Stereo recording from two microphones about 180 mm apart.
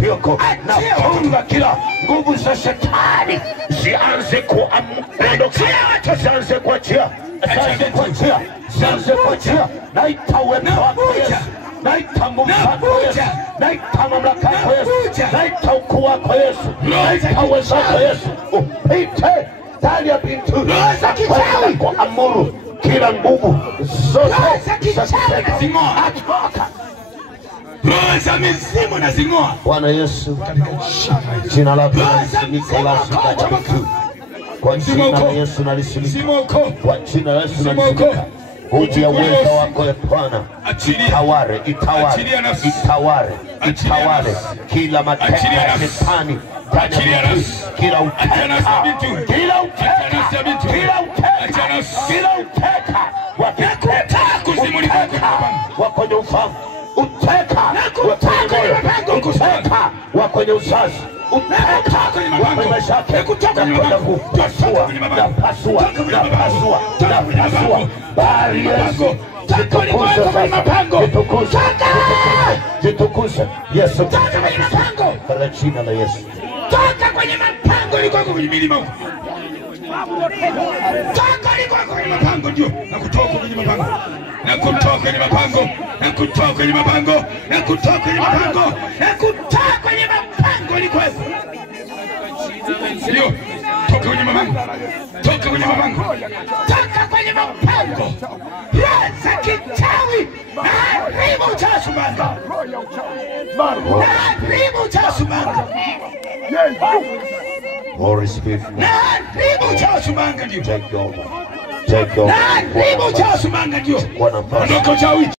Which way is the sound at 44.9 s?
35° left (ahead or behind).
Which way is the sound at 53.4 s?
45° left (ahead or behind).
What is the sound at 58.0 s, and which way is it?
Speech, 30° left (ahead or behind).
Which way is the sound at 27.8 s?
35° left (ahead or behind).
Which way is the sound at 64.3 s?
35° left (ahead or behind).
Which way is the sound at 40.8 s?
35° left (ahead or behind).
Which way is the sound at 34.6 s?
35° left (ahead or behind).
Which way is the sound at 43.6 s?
20° left (ahead or behind).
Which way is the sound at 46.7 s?
35° left (ahead or behind).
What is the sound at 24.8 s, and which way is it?
Music, 20° left (ahead or behind).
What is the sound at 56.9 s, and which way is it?
Music, 35° left (ahead or behind).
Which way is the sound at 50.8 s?
40° left (ahead or behind).